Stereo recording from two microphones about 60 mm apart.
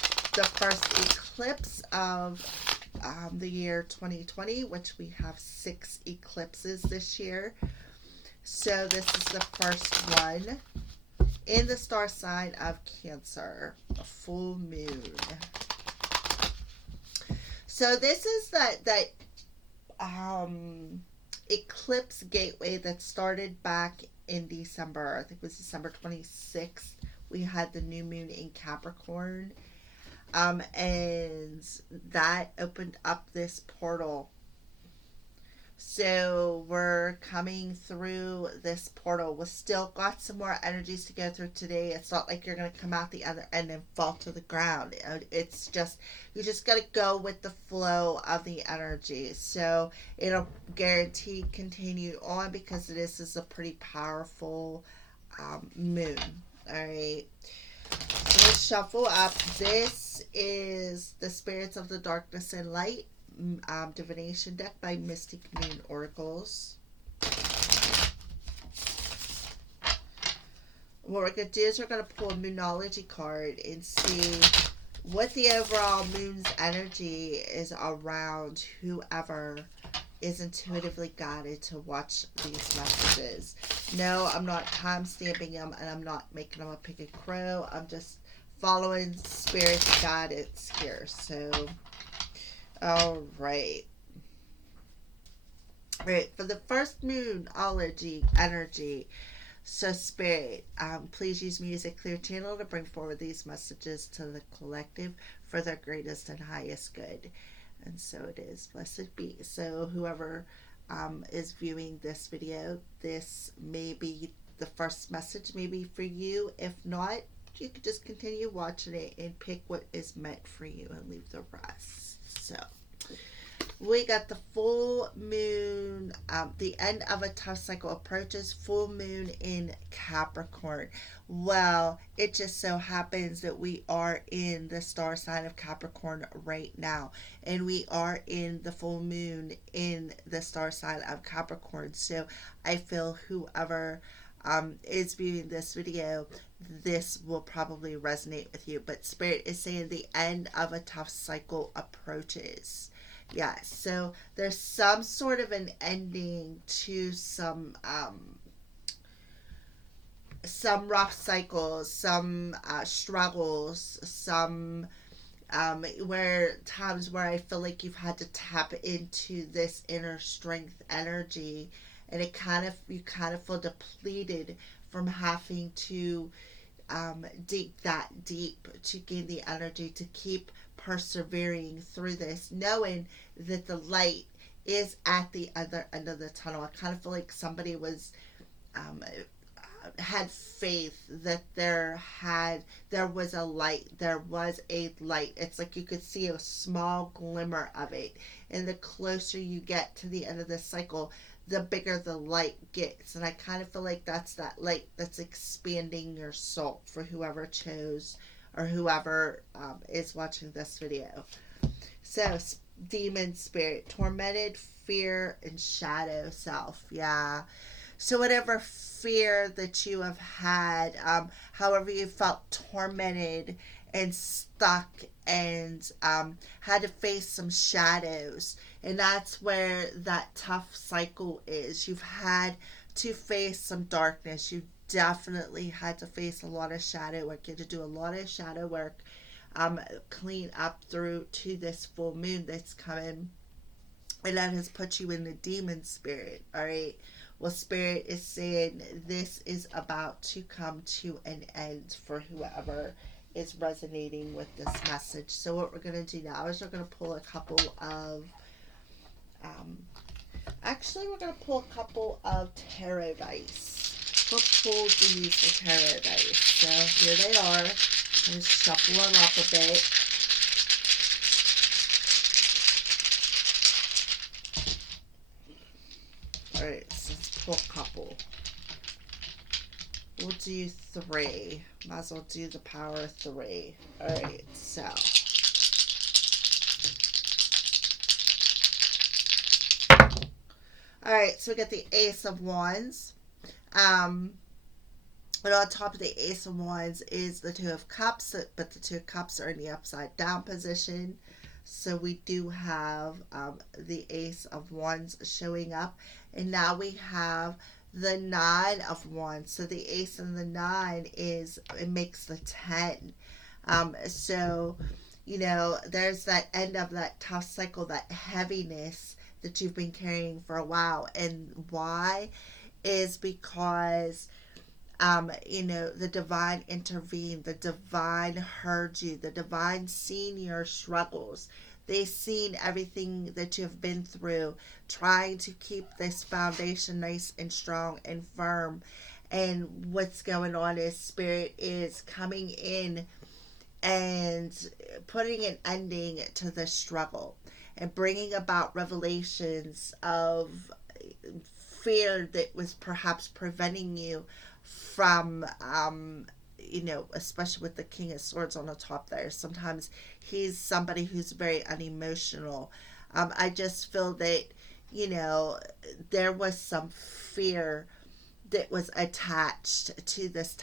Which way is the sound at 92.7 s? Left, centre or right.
Left.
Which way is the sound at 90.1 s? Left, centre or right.
Left.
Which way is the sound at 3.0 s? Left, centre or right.
Left.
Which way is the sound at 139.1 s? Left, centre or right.
Left.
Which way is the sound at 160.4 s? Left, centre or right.
Left.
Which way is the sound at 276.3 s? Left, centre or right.
Left.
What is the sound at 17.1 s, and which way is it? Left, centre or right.
Speech, left.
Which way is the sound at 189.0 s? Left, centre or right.
Left.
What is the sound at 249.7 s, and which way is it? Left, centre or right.
Speech, left.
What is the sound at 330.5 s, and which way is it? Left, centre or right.
Speech, left.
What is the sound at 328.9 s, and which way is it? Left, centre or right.
Speech, left.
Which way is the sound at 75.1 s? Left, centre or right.
Left.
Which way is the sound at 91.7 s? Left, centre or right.
Left.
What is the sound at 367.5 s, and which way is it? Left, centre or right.
Speech, left.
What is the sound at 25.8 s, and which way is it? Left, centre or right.
Speech, left.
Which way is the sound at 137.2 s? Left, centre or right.
Left.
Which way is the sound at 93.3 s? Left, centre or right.
Left.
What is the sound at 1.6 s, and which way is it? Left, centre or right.
Speech, left.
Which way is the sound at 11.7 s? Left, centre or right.
Left.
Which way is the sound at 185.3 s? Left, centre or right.
Left.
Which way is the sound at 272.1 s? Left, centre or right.
Left.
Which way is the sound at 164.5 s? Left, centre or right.
Left.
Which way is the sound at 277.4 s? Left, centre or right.
Left.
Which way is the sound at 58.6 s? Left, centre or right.
Left.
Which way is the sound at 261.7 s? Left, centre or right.
Left.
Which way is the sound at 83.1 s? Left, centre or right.
Left.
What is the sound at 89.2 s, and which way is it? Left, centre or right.
Speech, left.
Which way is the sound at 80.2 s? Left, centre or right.
Left.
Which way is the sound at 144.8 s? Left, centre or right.
Left.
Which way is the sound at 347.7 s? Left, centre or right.
Left.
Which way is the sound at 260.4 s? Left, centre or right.
Left.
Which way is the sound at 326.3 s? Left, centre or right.
Left.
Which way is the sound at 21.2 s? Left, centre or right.
Left.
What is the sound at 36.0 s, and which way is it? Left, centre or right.
Speech, left.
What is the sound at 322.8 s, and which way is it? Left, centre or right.
Speech, left.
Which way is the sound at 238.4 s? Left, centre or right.
Left.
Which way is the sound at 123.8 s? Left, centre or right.
Left.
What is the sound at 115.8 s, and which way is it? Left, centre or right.
Speech, left.